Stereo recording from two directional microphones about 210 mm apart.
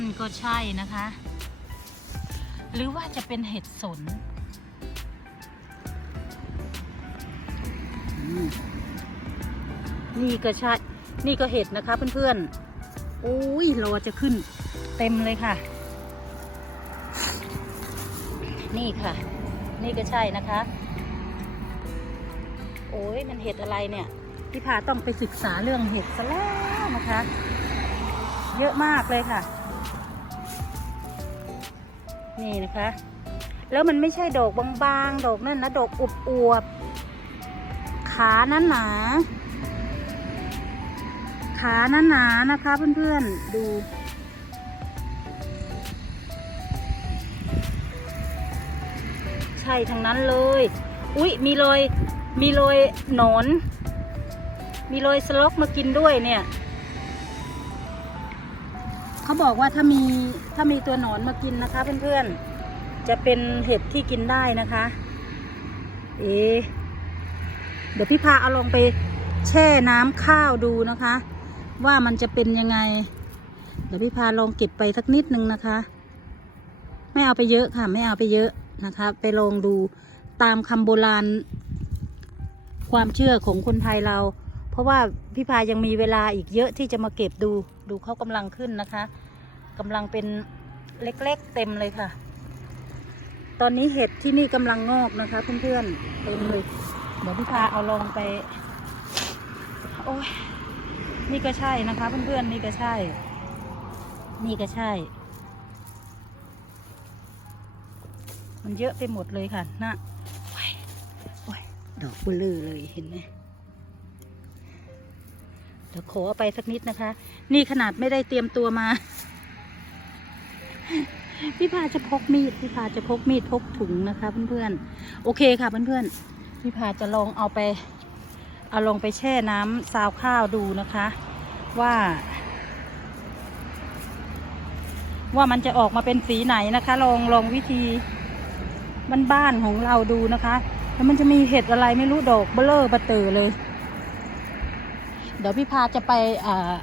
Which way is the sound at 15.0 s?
10° right (ahead or behind).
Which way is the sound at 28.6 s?
15° right (ahead or behind).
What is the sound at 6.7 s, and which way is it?
Music, centre (ahead or behind).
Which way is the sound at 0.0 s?
Centre (ahead or behind).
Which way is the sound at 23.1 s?
Centre (ahead or behind).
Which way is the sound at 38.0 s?
15° right (ahead or behind).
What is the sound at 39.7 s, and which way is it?
Music, 45° right (ahead or behind).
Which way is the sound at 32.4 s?
10° right (ahead or behind).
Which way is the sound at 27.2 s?
45° right (ahead or behind).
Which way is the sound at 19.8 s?
5° right (ahead or behind).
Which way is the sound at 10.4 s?
5° right (ahead or behind).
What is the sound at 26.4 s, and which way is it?
Speech, 45° right (ahead or behind).